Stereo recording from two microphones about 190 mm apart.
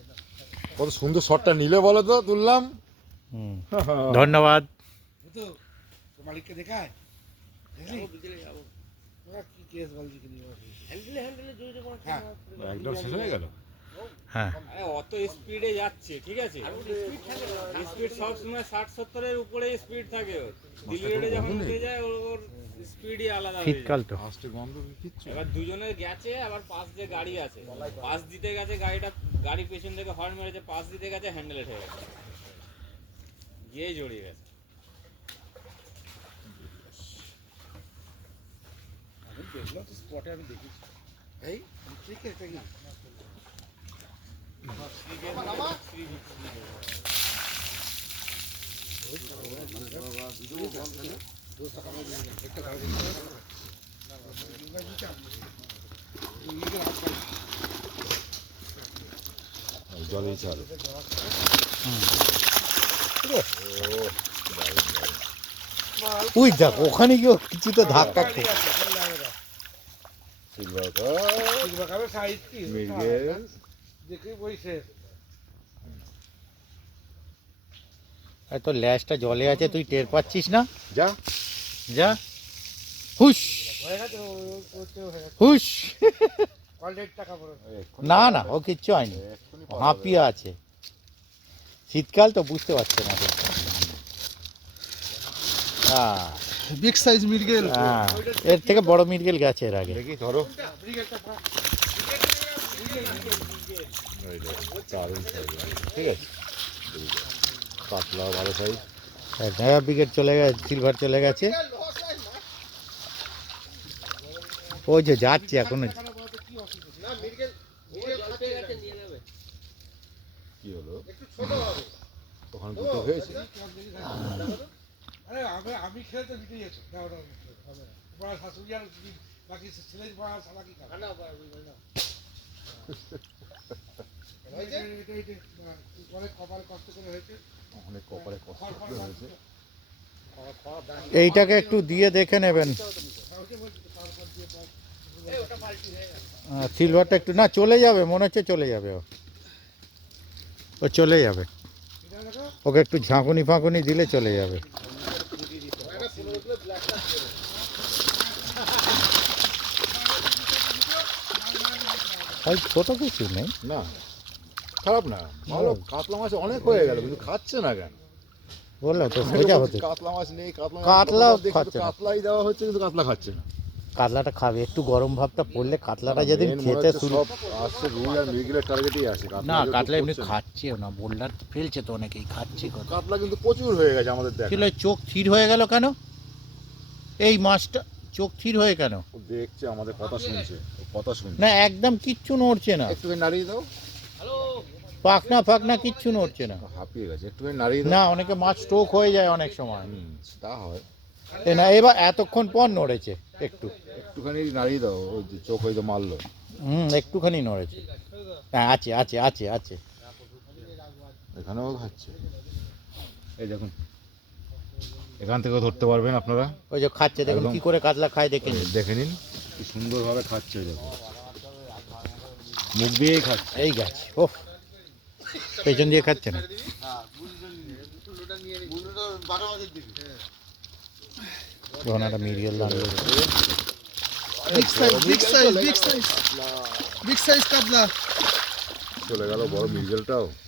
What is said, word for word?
কত সুন্দর শটটা নিলে বলো তো, তুললাম। ধন্যবাদ। মালিককে দেখায় একদম শেষ হয়ে গেল। হ্যাঁ অত স্পিডে যাচ্ছে, ঠিক আছে, স্পিড সব সময় ষাট সত্তরের উপরে স্পিড থাকে। দিল্লি রোডে যখন উঠে যায় ওর স্পিডই আলাদা। শীতকাল তো এবার দুজনে গেছে, আবার পাশ দিয়ে গাড়ি আছে, পাশ দিতে গেছে গাড়িটা, গাড়ি পেছন থেকে হর্ন মেরেছে, পাশ দিতে গেছে, হ্যান্ডেলে ঠেকে গেছে, গিয়ে জড়িয়ে গেছে। দেখলাম তো স্পটে, আমি দেখেছি। এই ঠিক আছে কি জলেই চাল। ওই দেখ ওখানে গিয়ে কিছু তো ধাক্কা খেয়ে তো ল্যাজটা জলে আছে, তুই টের পাচ্ছিস না? যা যা হুশ হুশ। না না ও কিচ্ছু হয়নি, হাঁপিয়ে আছে। শীতকাল তো বুঝতে পারছে না। হ্যাঁ বিগ সাইজ মিরগেল, হ্যাঁ এর থেকে বড় মিরগেল গেছে এর আগে। দেখি ধরো, ঠিক আছে, পাতলা ভালো সাইজ। নয়া ব্রিগেড চলে গেছে, সিলভার চলে গেছে। ওই যে যাচ্ছে এখনো। কি হলো ওখানে দুটো হয়েছে। আমি খেলতে দিতে গেছি, শাশুড়ি আর বাকি ছেলে বাকি কপালে কষ্ট করে হয়েছে, অনেক কপালে কষ্ট করে হয়েছে। এইটাকে একটু দিয়ে দেখে নেবেন, সিলভারটা একটু না চলে যাবে, মনে হচ্ছে চলে যাবে, ও চলে যাবে। ওকে একটু ঝাঁকুনি ফাঁকুনি দিলে চলে যাবে। ছোট কিছু নেই, না খারাপ না, ভালো। কাতলা মাছ অনেক হয়ে গেল, কিন্তু খাচ্ছে না কেন বললাম তো? সোজা হতে কাতলা মাছ নেই, কাতলা খাচ্ছে, কাতলাই দেওয়া হচ্ছে কিন্তু কাতলা খাচ্ছে না। কাতলাটা খাবে, একটু গরম ভাবটা পড়লে কাতলাটা যেদিন খেতে শুরু আসছে, রুই আর মৃগেলের টার্গেটই আসে। না কাতলা এমনি খাচ্ছেও না, বোল্ডার ফেলছে তো অনেকেই, খাচ্ছে। কাতলা কিন্তু প্রচুর হয়ে গেছে আমাদের। দেখ চোখ থির হয়ে গেল কেন? এই মাছটা চোখ থির হয়ে কেন? দেখছে আমাদের কথা শুনছে, কথা শুনছে না, একদম কিচ্ছু নড়ছে না। একটু নাড়িয়ে দাও, পাখনা ফাকনা কিচ্ছু নড়ছে না, হাঁপিয়ে গেছে। একটু নাড়িয়ে দাও না, অনেকে মাছ স্ট্রোক হয়ে যায় অনেক সময়, তা হয় না। এবার এতক্ষণ পর নড়েছে, একটু একটুখানি নাড়িয়ে দাও, ওই চোখ হয়তো মারলো। হুম একটুখানি নড়েছে, হ্যাঁ আছে আছে আছে আছে, এখানেও খাচ্ছে। এই দেখুন, এখান থেকে ধরতে পারবেন আপনারা। ওই যে খাচ্ছে, দেখুন কি করে কাতলা খায়, দেখে নিন, দেখে নিন কি সুন্দরভাবে খাচ্ছে। দেখুন মুখ দিয়েই খাচ্ছে। এই গাছ ও পেছন দিয়ে খাচ্ছে না। একটা মিরিয়াল চলে গেল, বড় মিরিয়ালটাও।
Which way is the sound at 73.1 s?
35° right (ahead or behind).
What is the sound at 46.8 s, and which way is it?
Drip, centre (ahead or behind).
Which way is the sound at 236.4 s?
20° right (ahead or behind).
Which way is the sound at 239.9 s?
20° right (ahead or behind).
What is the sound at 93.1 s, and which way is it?
Pigeon, 50° left (ahead or behind).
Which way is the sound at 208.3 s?
45° left (ahead or behind).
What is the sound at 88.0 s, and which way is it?
Speech, 10° left (ahead or behind).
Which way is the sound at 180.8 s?
25° left (ahead or behind).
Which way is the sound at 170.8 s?
20° left (ahead or behind).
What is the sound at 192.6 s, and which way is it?
Speech, 40° left (ahead or behind).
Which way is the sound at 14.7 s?
30° left (ahead or behind).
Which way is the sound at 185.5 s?
40° left (ahead or behind).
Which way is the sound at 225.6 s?
35° left (ahead or behind).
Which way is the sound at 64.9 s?
20° right (ahead or behind).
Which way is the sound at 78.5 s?
30° left (ahead or behind).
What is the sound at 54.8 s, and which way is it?
Speech, 65° left (ahead or behind).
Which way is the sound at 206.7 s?
20° left (ahead or behind).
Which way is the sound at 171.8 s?
20° right (ahead or behind).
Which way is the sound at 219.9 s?
60° right (ahead or behind).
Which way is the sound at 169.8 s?
20° right (ahead or behind).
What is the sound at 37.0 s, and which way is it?
Boat, 30° left (ahead or behind).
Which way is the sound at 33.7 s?
35° left (ahead or behind).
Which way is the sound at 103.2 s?
20° right (ahead or behind).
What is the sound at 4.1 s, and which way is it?
A man's voice, 5° left (ahead or behind).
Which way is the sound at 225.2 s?
60° left (ahead or behind).